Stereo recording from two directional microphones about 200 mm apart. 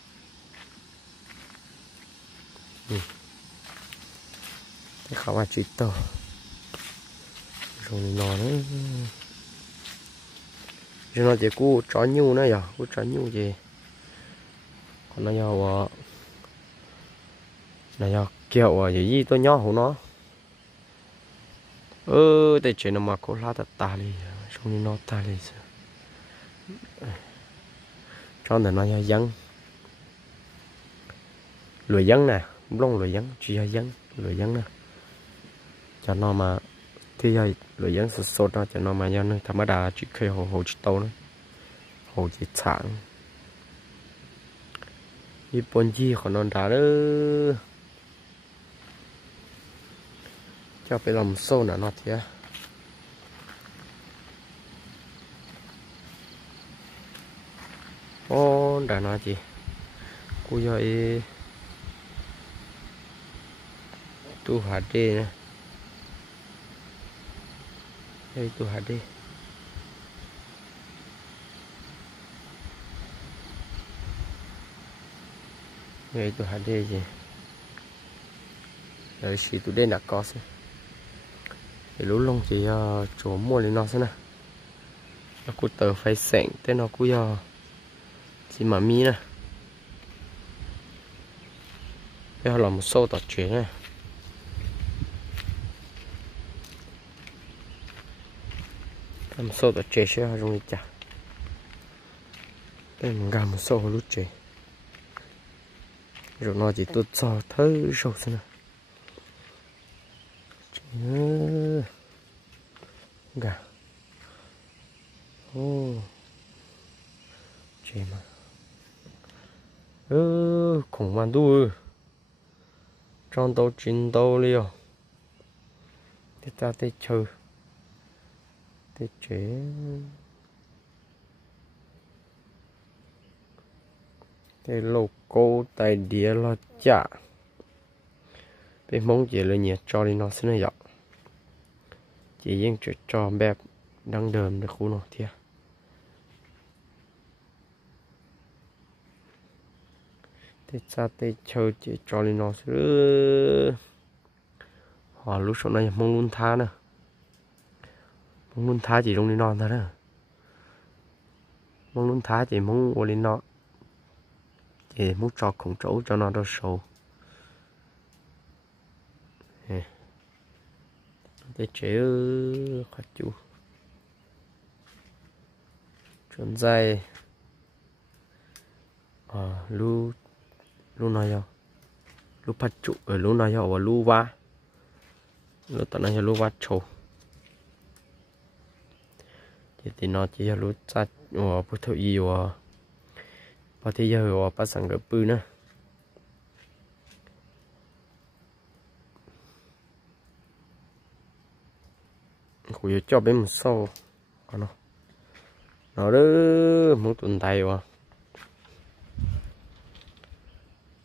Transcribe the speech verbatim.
cái khẩu mà chỉ to rồi nó nữa rồi nó chỉ cú chó nhu nữa giờ cú chó nhu gì còn nó giờ nó giờ kiểu gì gì tôi nhỏ của nó ơ để chuyện nó mà có lá thật ta đi xong nó ta đi cho nên nó dân lười dân nè lông lười dân chỉ là dân lười dân nè cho nó mà thì giờ lười dân sốt sốt đó cho nó mà dân thầm đà chỉ khi hồ hồ chỉ tàu nữa hồ chỉ sáng đi bốn chi còn non đá đó cho phải làm sâu nè nó thế ô đã nói gì cô dạy tu hạt đi nè đây tu hạt đi đây tu hạt đi gì đây chỉ tu đây là có gì để lú lông chỉ uh, chỗ mua lên nó xem nè nó cũng tờ phải sẹn tên nó cũng uh, chỉ mà mi nè bây giờ là một sâu tọt chuyển nè một sâu tọt chuyển sẽ dùng đi chả đây mình gam một sâu lút chuyển rồi nó chỉ tốt cho thấy sâu xem nè gà ô chị mà ơ khủng man đu trong tàu chín tàu liều để ta tới chơi tới chế tới logo tại địa lo chả bên mong chỉ là nhiệt cho đi nó sẽ này dọc chỉ riêng chuyện cho bẹp đang đờm được khu nó thiệt thì sao thì chơi chỉ cho đi nó sẽ họ lúc sau này mong luôn tha nè mong luôn tha chỉ trong đi non thôi nè mong luôn tha chỉ mong ô lên nó chỉ muốn cho khổng trấu cho nó đâu sâu để chế khó chú chuẩn dây à lu lu nào giờ lu phát trụ ở lu nào giờ và lu va lu tận này lu va trâu thì thì nó chỉ là lu chặt và bút thợ gì và và thế giờ và bắt sang cái bự nữa của cho bên một sâu nó nó đó muốn tuần tay vào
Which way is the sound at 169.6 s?
10° left (ahead or behind).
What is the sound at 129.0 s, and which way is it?
Speech, 10° left (ahead or behind).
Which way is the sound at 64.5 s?
Centre (ahead or behind).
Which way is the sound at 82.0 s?
15° left (ahead or behind).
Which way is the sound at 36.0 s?
20° left (ahead or behind).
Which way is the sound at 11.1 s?
10° left (ahead or behind).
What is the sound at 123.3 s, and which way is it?
Speech, 5° left (ahead or behind).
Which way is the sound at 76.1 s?
5° left (ahead or behind).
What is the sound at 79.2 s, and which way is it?
Speech, 15° left (ahead or behind).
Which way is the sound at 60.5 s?
Centre (ahead or behind).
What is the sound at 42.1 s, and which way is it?
Speech, 10° left (ahead or behind).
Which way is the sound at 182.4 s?
10° left (ahead or behind).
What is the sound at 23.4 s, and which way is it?
Speech, centre (ahead or behind).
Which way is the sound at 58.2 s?
10° left (ahead or behind).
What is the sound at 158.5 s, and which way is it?
Speech, 10° left (ahead or behind).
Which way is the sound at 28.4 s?
15° left (ahead or behind).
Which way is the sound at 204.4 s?
15° left (ahead or behind).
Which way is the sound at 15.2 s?
20° left (ahead or behind).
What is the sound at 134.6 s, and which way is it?
Speech, 15° left (ahead or behind).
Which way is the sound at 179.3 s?
10° left (ahead or behind).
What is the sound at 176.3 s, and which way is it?
Speech, 10° left (ahead or behind).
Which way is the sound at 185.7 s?
5° left (ahead or behind).